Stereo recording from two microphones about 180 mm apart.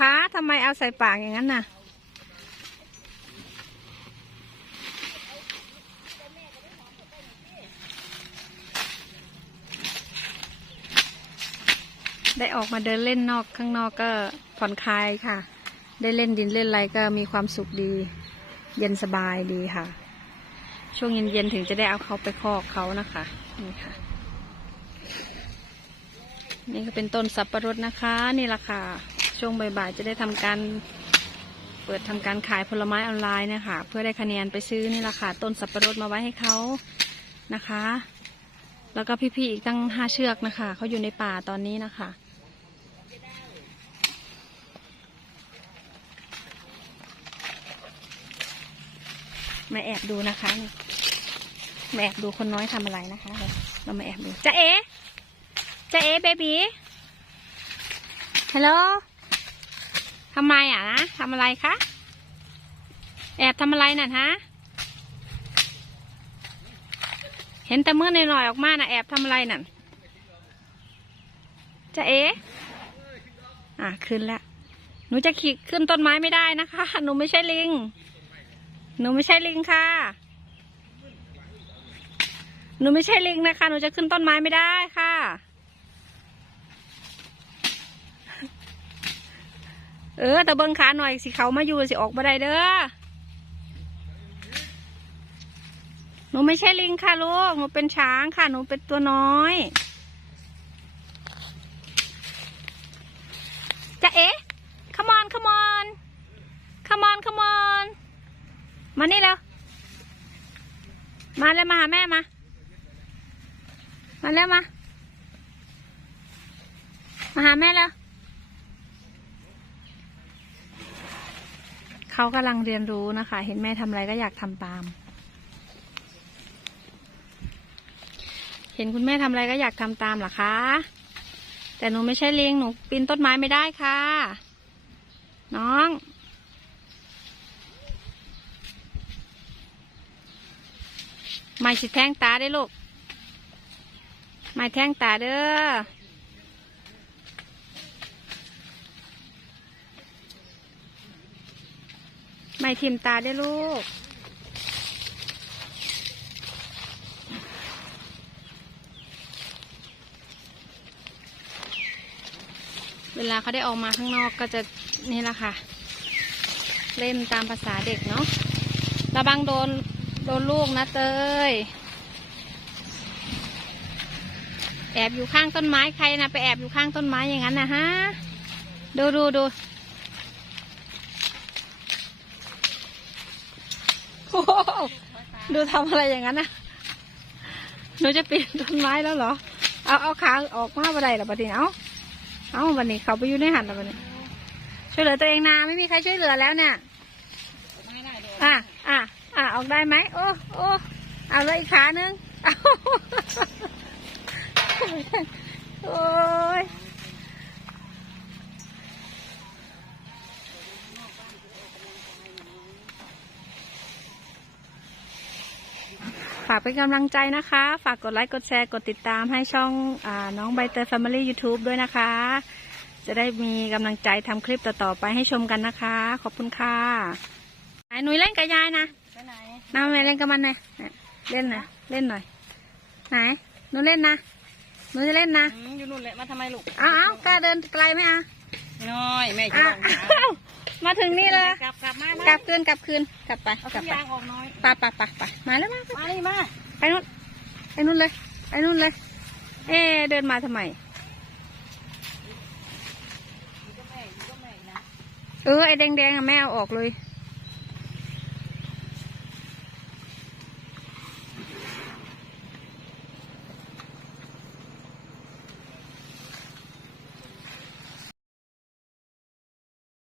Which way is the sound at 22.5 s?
10° left (ahead or behind).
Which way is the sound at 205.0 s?
25° left (ahead or behind).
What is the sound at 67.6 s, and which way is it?
Speech, 5° right (ahead or behind).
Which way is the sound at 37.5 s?
5° left (ahead or behind).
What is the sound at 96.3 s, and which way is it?
A woman's voice, 10° right (ahead or behind).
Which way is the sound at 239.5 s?
15° left (ahead or behind).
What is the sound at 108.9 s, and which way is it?
A woman's voice, 10° left (ahead or behind).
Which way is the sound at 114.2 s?
15° left (ahead or behind).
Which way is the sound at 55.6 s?
10° right (ahead or behind).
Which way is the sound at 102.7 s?
5° left (ahead or behind).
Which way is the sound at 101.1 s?
25° right (ahead or behind).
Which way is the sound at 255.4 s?
15° left (ahead or behind).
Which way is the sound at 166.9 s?
5° right (ahead or behind).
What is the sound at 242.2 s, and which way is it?
Speech, 15° left (ahead or behind).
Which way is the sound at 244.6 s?
25° left (ahead or behind).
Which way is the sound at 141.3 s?
Centre (ahead or behind).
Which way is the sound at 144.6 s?
10° right (ahead or behind).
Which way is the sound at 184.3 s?
Centre (ahead or behind).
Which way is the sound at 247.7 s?
15° left (ahead or behind).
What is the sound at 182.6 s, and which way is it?
Walk, 10° right (ahead or behind).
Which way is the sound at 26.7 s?
Centre (ahead or behind).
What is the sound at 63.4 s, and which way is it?
Speech, 5° right (ahead or behind).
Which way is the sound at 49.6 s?
10° left (ahead or behind).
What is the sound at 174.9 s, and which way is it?
A woman's voice, centre (ahead or behind).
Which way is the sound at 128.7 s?
Centre (ahead or behind).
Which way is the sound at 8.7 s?
Centre (ahead or behind).